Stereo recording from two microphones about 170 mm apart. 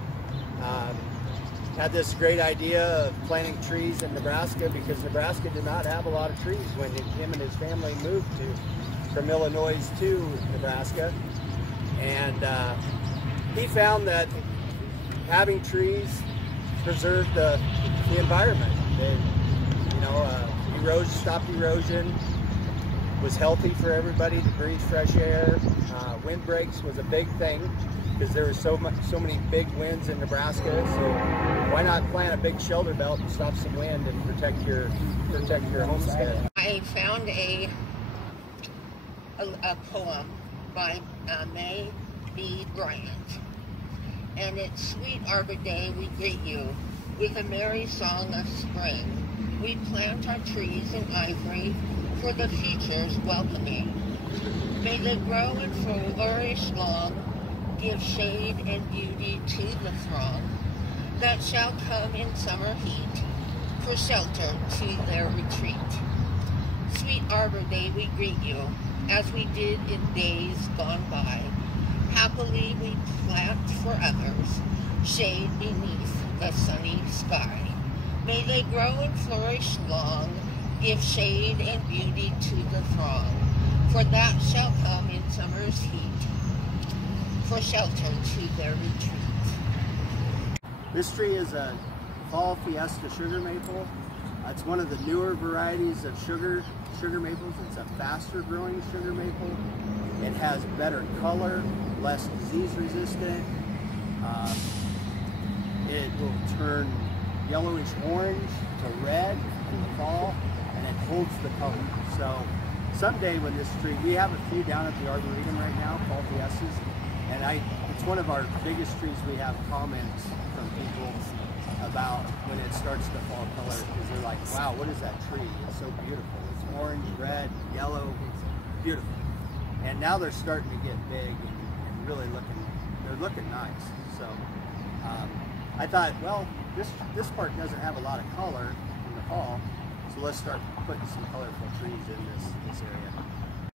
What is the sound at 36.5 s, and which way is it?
Speech, 60° left (ahead or behind).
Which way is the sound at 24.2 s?
20° left (ahead or behind).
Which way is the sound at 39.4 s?
60° left (ahead or behind).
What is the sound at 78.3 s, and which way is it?
Speech, 55° left (ahead or behind).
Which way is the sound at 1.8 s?
20° left (ahead or behind).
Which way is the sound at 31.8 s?
20° left (ahead or behind).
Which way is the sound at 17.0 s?
20° left (ahead or behind).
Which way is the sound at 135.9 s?
20° left (ahead or behind).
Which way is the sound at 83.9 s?
55° left (ahead or behind).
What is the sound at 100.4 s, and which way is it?
Speech, 20° left (ahead or behind).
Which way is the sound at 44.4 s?
60° left (ahead or behind).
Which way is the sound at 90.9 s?
20° left (ahead or behind).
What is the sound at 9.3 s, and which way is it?
Speech, 15° left (ahead or behind).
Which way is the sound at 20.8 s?
15° left (ahead or behind).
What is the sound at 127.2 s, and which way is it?
Speech, 20° left (ahead or behind).